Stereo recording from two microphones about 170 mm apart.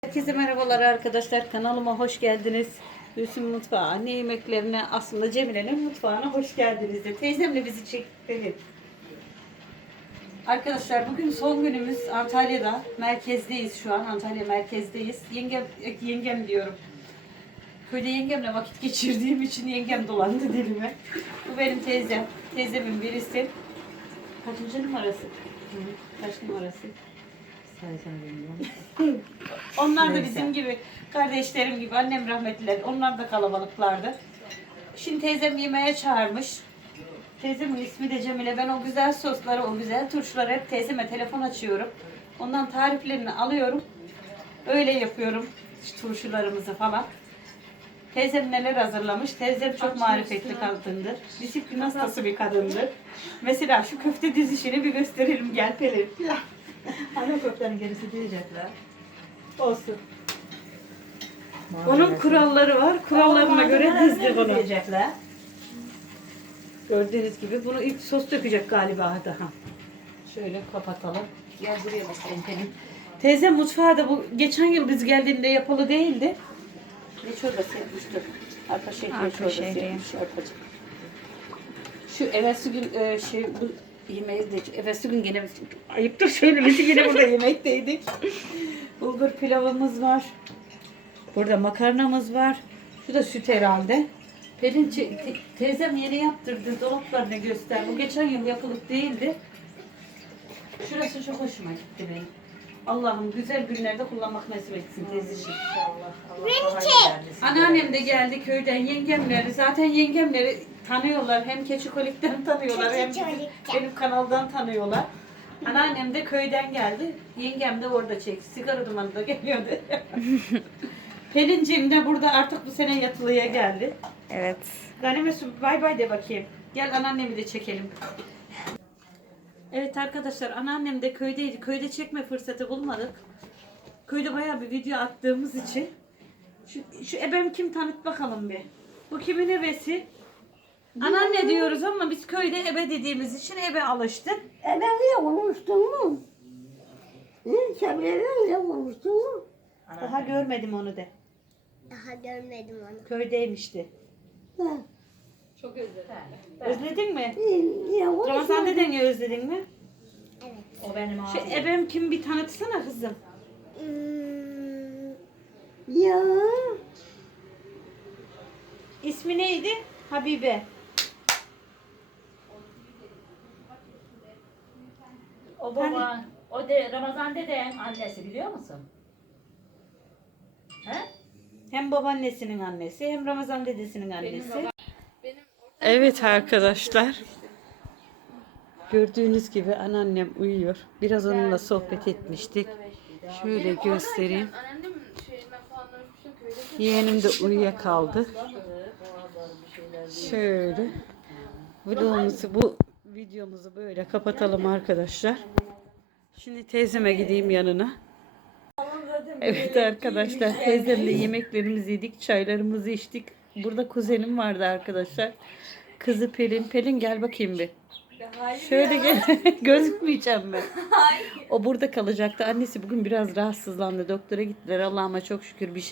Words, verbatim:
Herkese merhabalar arkadaşlar, kanalıma hoş geldiniz. Gülsüm Mutfağı anne yemeklerine, aslında Cemile'nin mutfağına hoş geldiniz de. Teyzemle bizi çekti. Arkadaşlar bugün son günümüz, Antalya'da merkezdeyiz şu an. Antalya merkezdeyiz. Yengem, yengem diyorum. Köyde yengemle vakit geçirdiğim için yengem dolandı dilime. Bu benim teyzem. Teyzemin birisi. Kaçıncı numarası? Kaç numarası? Onlar da bizim gibi, kardeşlerim gibi, annem rahmetliler. Onlar da kalabalıklardı. Şimdi teyzem yemeğe çağırmış. Teyzemin ismi de Cemile. Ben o güzel sosları, o güzel turşuları hep teyzeme telefon açıyorum. Ondan tariflerini alıyorum. Öyle yapıyorum turşularımızı falan. Teyzem neler hazırlamış. Teyzem çok marifetli kadındır. Disiplin hastası bir kadındır. Mesela şu köfte dizişini bir gösterelim, gel Pelin. Ana köftenin gerisi diyecekler. Olsun. Onun kuralları var. Kurallarına göre dizdik onu. Diyecekler. Gördüğünüz gibi bunu ilk sos dökecek galiba daha. Şöyle kapatalım. Gel buraya bakalım Pelin. Teyzem mutfağı da bu geçen yıl biz geldiğinde yapalı değildi. Ne çorbası yapmıştık? Arpa şehriye çorbası yapmış. Arpacık. Şu evvelsi gün e, şey bu yemeği de evvelsi gün gene ayıptır söylemesi, yine burada yemekteydik. Bulgur pilavımız var. Burada makarnamız var. Şu da süt herhalde. Pelin te, teyzem yeni yaptırdı. Dolaplarını göster. Bu geçen yıl yapılıp değildi. Şurası çok hoşuma gitti benim. Allah'ım güzel günlerde kullanmak nasip etsin teyzeciğim. Anneannem de geldi köyden, yengemleri. Zaten yengemleri tanıyorlar. Hem Keçikolik'ten tanıyorlar, hem benim kanaldan tanıyorlar. Anneannem de köyden geldi. Yengem de orada çekti. Sigara dumanı da geliyordu. Pelinciğim de burada artık bu sene yatılıya geldi. Evet. Ganime bay bay de bakayım. Gel anneannemi de çekelim. Evet arkadaşlar, anneannem de köydeydi. Köyde çekme fırsatı bulmadık. Köyde bayağı bir video attığımız için. Şu, şu ebem kim, tanıt bakalım bir. Bu kimin ebesi? Anneanne diyoruz ama biz köyde ebe dediğimiz için ebe alıştık. Ebeyle konuştun mu? Ebeyle konuştun mu? Daha görmedim onu de. Daha görmedim onu. Köydeymişti. Ha. Çok özledim. Özledin mi? Ramazan dedeni özledin mi? Evet. O benim abim. Şu ebem kim, bir tanıtsana kızım. Hmm. Ya. İsmi neydi? Habibe. O baba, hani? O de Ramazan dedenin annesi, biliyor musun? He? Hem babaannesinin annesi, hem Ramazan dedesinin annesi. Benim benim evet arkadaşlar. Gördüğünüz gibi anneannem uyuyor. Biraz onunla sohbet etmiştik. Şöyle göstereyim. Yeğenim de uyuyakaldı. Şöyle vlogumuzu, bu videomuzu böyle kapatalım arkadaşlar. Şimdi teyzeme gideyim yanına. Evet arkadaşlar, teyzemle yemeklerimizi yedik, çaylarımızı içtik. Burada kuzenim vardı arkadaşlar. Kızı Pelin. Pelin gel bakayım bir. Şöyle gel. Gözükmeyeceğim ben. O burada kalacaktı. Annesi bugün biraz rahatsızlandı. Doktora gittiler. Allah'ıma çok şükür bir şey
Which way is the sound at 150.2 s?
15° left (ahead or behind).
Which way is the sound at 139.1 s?
5° left (ahead or behind).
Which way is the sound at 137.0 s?
10° left (ahead or behind).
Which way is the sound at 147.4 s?
10° right (ahead or behind).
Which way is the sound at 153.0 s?
15° left (ahead or behind).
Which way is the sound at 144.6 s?
5° right (ahead or behind).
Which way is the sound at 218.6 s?
15° left (ahead or behind).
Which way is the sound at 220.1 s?
10° right (ahead or behind).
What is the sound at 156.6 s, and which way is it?
A woman's voice, 10° left (ahead or behind).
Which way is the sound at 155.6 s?
40° right (ahead or behind).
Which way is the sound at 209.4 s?
5° right (ahead or behind).